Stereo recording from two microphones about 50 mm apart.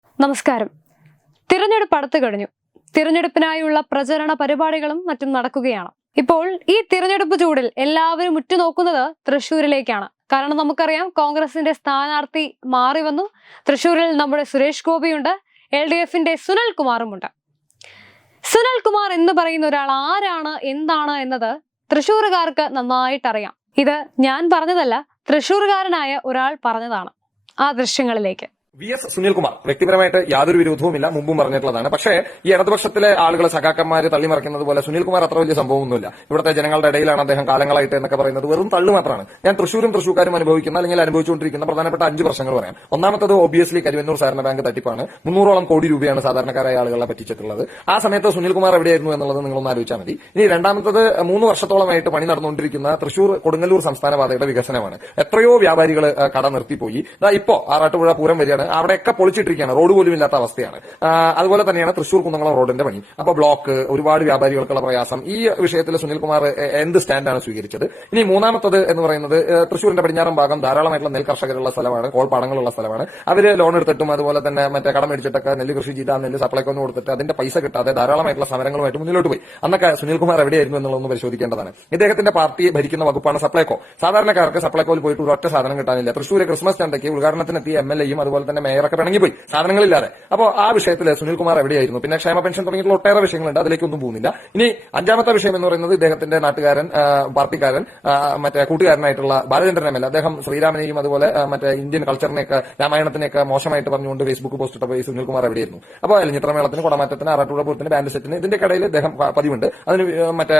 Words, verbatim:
നമസ്കാരം. തിരഞ്ഞെടുപ്പ് അടുത്തു കഴിഞ്ഞു. തിരഞ്ഞെടുപ്പിനായുള്ള പ്രചരണ പരിപാടികളും മറ്റും നടക്കുകയാണ്. ഇപ്പോൾ ഈ തിരഞ്ഞെടുപ്പ് ചൂടിൽ എല്ലാവരും ഉറ്റുനോക്കുന്നത് തൃശ്ശൂരിലേക്കാണ്. കാരണം നമുക്കറിയാം, കോൺഗ്രസിന്റെ സ്ഥാനാർത്ഥി മാറി വന്നു. തൃശ്ശൂരിൽ നമ്മുടെ സുരേഷ് ഗോപിയുണ്ട്, എൽ ഡി എഫിന്റെ സുനിൽ കുമാറുമുണ്ട്. സുനിൽ കുമാർ എന്ന് പറയുന്ന ഒരാൾ ആരാണ്, എന്താണ് എന്നത് തൃശ്ശൂരുകാർക്ക് നന്നായിട്ടറിയാം. ഇത് ഞാൻ പറഞ്ഞതല്ല, തൃശ്ശൂർകാരനായ ഒരാൾ പറഞ്ഞതാണ്. ആ ദൃശ്യങ്ങളിലേക്ക്. വി എസ് സുനിൽകുമാർ വ്യക്തിപരമായിട്ട് യാതൊരു വിരോധവുമില്ല, മുമ്പും പറഞ്ഞിട്ടുള്ളതാണ്. പക്ഷേ ഈ ഇടതുപക്ഷത്തിലെ ആളുകൾ സഖാക്കന്മാര് തള്ളിമറിക്കുന്നത് പോലെ സുനിൽകുമാർ അത്ര വലിയ സംഭവമൊന്നുമില്ല. ഇവിടുത്തെ ജനങ്ങളുടെ ഇടയിലാണ് അദ്ദേഹം കാലങ്ങളായിട്ട് എന്നൊക്കെ പറയുന്നത് വെറും തള്ളു മാത്രമാണ്. ഞാൻ തൃശ്ശൂരും തൃശ്ശൂർക്കാരും അനുഭവിക്കുന്ന അല്ലെങ്കിൽ അനുഭവിച്ചുകൊണ്ടിരിക്കുന്ന പ്രധാനപ്പെട്ട അഞ്ച് പ്രശ്നങ്ങൾ പറയാം. ഒന്നാമത്തത് ഒബിയസ്ലി കരുവന്നൂർ സഹകരണ ബാങ്ക് തട്ടിപ്പാണ്. മുന്നൂറോളം കോടി രൂപയാണ് സാധാരണക്കാരായ ആളുകളെ പറ്റിച്ചിട്ടുള്ളത്. ആ സമയത്ത് സുനിൽകുമാർ എവിടെയായിരുന്നു എന്നുള്ളത് നിങ്ങളൊന്ന് ആലോചിച്ചാൽ മതി. ഇനി രണ്ടാമത്തത് മൂന്ന് വർഷത്തോളമായിട്ട് പണി നടന്നുകൊണ്ടിരിക്കുന്ന തൃശ്ശൂർ കൊടുങ്ങല്ലൂർ സംസ്ഥാന പാതയുടെ വികസനമാണ്. എത്രയോ വ്യാപാരികൾ കട നിർത്തിപ്പോയി. ഇപ്പോ ആറാട്ടുപുഴ പൂരം വരികയാണ്, അവിടെയൊക്കെ പൊളിച്ചിട്ടിരിക്കുകയാണ്, റോഡ് പോലും ഇല്ലാത്ത അവസ്ഥയാണ്. അതുപോലെ തന്നെയാണ് തൃശ്ശൂർ കുന്നംകുളം റോഡിന്റെ പണി. അപ്പൊ ബ്ലോക്ക്, ഒരുപാട് വ്യാപാരികൾക്കുള്ള പ്രയാസം. ഈ വിഷയത്തിൽ സുനിൽകുമാർ എന്ത് സ്റ്റാൻഡാണ് സ്വീകരിച്ചത്? ഇനി മൂന്നാമത്തത് എന്ന് പറയുന്നത് തൃശ്ശൂരിന്റെ പടിഞ്ഞാറൻ ഭാഗം ധാരാളമായിട്ടുള്ള നെൽ കർഷകരുള്ള സ്ഥലമാണ്, കോൾപ്പാടങ്ങളുള്ള സ്ഥലമാണ്. അവര് ലോൺ എടുത്തിട്ടും അതുപോലെ തന്നെ മറ്റേ കടം മേടിച്ചിട്ടൊക്കെ നെല്ല് കൃഷി ചെയ്താൽ നെല്ല് സപ്ലൈക്കൊന്ന് കൊടുത്തിട്ട് അതിന്റെ പൈസ കിട്ടാതെ ധാരാളമായിട്ടുള്ള സമരങ്ങളുമായിട്ട് മുന്നിലോട്ട് പോയി. അന്നൊക്കെ സുനിൽകുമാർ എവിടെയായിരുന്നു എന്നുള്ളതൊന്ന് പരിശോധിക്കേണ്ടതാണ്. ഇദ്ദേഹത്തിന്റെ പാർട്ടി ഭരിക്കുന്ന വകുപ്പാണ് സപ്ലൈകോ. സാധാരണക്കാർക്ക് സപ്ലൈകോയിൽ പോയിട്ട് ഒരു ഒറ്റ സാധനം കിട്ടാനില്ല. തൃശ്ശൂർ ക്രിസ്മസ് ചന്തയ്ക്ക് ഉദ്ഘാടനത്തിനെത്തിയ എം എൽ എയും അതുപോലെ തന്നെ മേയറൊക്കെ പിണങ്ങിപ്പോയി സാധനങ്ങളില്ലാതെ. അപ്പോൾ ആ വിഷയത്തിൽ സുനിൽകുമാർ എവിടെയായിരുന്നു? പിന്നെ ക്ഷേമ പെൻഷൻ തുടങ്ങിയിട്ടുള്ള ഒട്ടേറെ വിഷയങ്ങളുണ്ട്, അതിലേക്കൊന്നും പോകുന്നില്ല. ഇനി അഞ്ചാമത്തെ വിഷയം എന്ന് പറയുന്നത് ഇദ്ദേഹത്തിന്റെ നാട്ടുകാരൻ, പാർട്ടിക്കാരൻ, മറ്റേ കൂട്ടുകാരനായിട്ടുള്ള ബാലചന്ദ്രൻ എം എൽ എ. അദ്ദേഹം ശ്രീരാമനെയും അതുപോലെ മറ്റേ ഇന്ത്യൻ കൾച്ചറിനെയൊക്കെ രാമായണത്തിനെയൊക്കെ മോശമായിട്ട് പറഞ്ഞുകൊണ്ട് ഫേസ്ബുക്ക് പോസ്റ്റ് ഇട്ടപ്പോൾ സുനിൽകുമാർ എവിടെയായിരുന്നു? അപ്പോൾ ചിത്രമേളത്തിന്, കുടമാറ്റത്തിന്, ആറാട്ടുപുഴ പൂരത്തിന്, ബാൻഡ് സെറ്റിന് ഇതിന്റെ കടയിൽ അദ്ദേഹം പതിവുണ്ട്. അതിന് മറ്റേ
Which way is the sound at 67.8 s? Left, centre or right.
Right.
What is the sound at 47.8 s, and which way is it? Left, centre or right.
A man's voice, right.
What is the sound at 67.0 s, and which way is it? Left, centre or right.
A man's voice, right.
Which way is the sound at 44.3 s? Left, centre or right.
Right.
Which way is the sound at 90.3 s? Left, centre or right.
Right.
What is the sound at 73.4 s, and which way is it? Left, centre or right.
A man's voice, right.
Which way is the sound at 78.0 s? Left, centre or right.
Right.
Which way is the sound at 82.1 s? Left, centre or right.
Right.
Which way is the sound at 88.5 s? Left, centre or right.
Right.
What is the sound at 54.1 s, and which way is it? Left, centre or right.
A man's voice, right.